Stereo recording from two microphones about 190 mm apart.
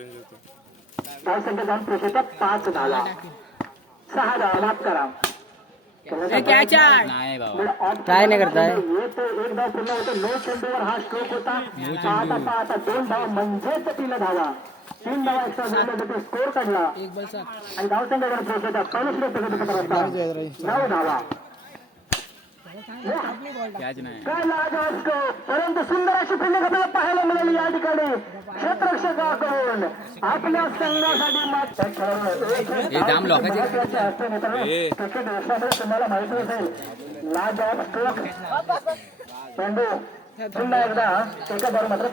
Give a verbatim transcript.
धावसंख्या जाऊन पोहोचत पाच धावा. सहा धावा माफ करा. काय नाही करताय. एक धाव पूर्ण होतो. नो चेंडूवर हा स्ट्रोक होता. पाहता पाहता दोन धावा म्हणजेच तीन धावा. तीन धावा एक्स्ट्रा झाले स्कोर काढला आणि धावसंख्या जाऊन पोहोचत पहिल्या श्रेष्ठ नऊ धावा. काय लाजवाब स्ट्रोक, परंतु सुंदर अशी फिल्डिंग आपल्याला पाहायला मिळाली या ठिकाणी क्षेत्ररक्षकाकडून. आपल्या संघासाठी मात्र तुम्हाला माहिती असेल लाजवाब स्ट्रोक. चेंडू पुन्हा एकदा एका बॉल मात्र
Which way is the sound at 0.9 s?
5° left (ahead or behind).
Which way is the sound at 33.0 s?
65° left (ahead or behind).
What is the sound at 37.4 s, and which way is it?
Speech, 10° left (ahead or behind).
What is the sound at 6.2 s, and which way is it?
Speech, 75° left (ahead or behind).